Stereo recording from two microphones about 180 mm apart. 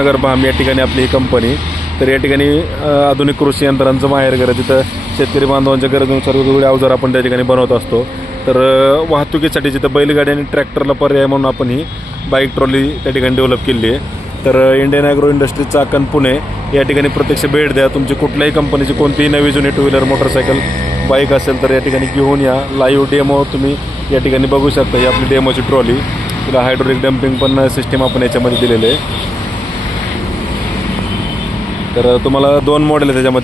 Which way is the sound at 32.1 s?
Centre (ahead or behind).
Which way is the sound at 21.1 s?
Centre (ahead or behind).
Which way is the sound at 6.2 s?
25° right (ahead or behind).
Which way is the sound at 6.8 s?
5° right (ahead or behind).